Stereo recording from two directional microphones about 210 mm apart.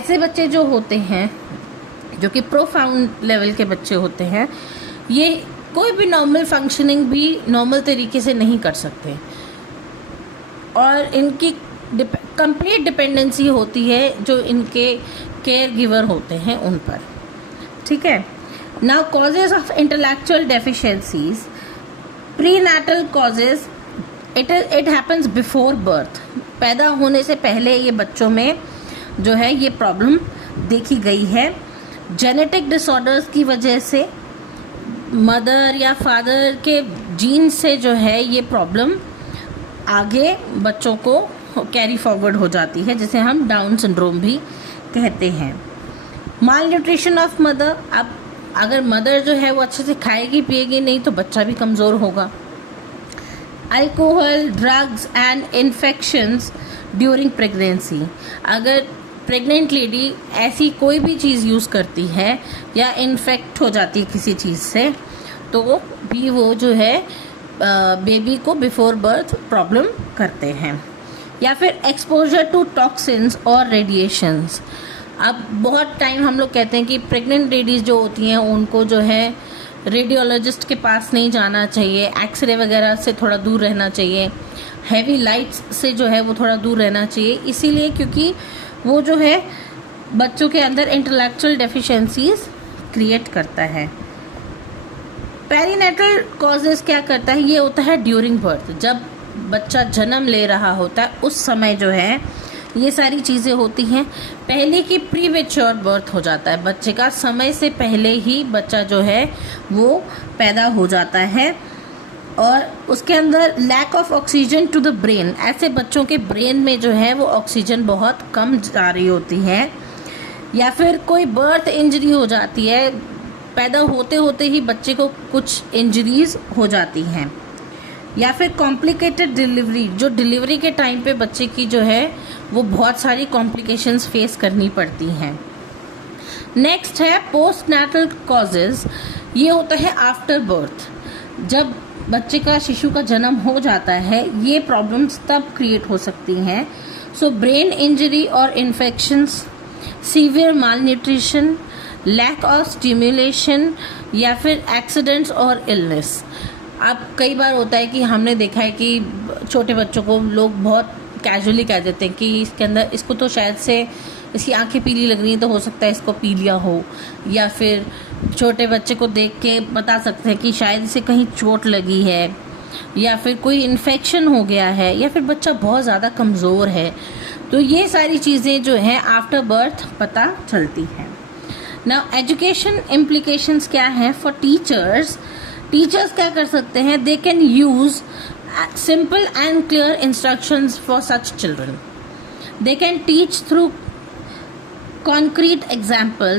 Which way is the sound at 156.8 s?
45° right (ahead or behind).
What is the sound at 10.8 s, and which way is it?
A woman's voice, 50° right (ahead or behind).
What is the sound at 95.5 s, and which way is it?
A woman's voice, 55° right (ahead or behind).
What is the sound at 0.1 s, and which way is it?
A woman's voice, 50° right (ahead or behind).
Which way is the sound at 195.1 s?
45° right (ahead or behind).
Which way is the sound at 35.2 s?
55° right (ahead or behind).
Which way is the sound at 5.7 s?
50° right (ahead or behind).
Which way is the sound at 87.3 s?
50° right (ahead or behind).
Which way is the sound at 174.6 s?
55° right (ahead or behind).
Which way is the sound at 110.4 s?
50° right (ahead or behind).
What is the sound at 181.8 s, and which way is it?
A woman's voice, 50° right (ahead or behind).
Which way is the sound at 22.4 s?
45° right (ahead or behind).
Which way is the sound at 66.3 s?
50° right (ahead or behind).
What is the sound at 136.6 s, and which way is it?
A woman's voice, 50° right (ahead or behind).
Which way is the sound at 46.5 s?
55° right (ahead or behind).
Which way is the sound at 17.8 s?
45° right (ahead or behind).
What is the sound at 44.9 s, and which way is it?
A woman's voice, 45° right (ahead or behind).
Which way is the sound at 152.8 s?
50° right (ahead or behind).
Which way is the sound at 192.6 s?
50° right (ahead or behind).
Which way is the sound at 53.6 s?
55° right (ahead or behind).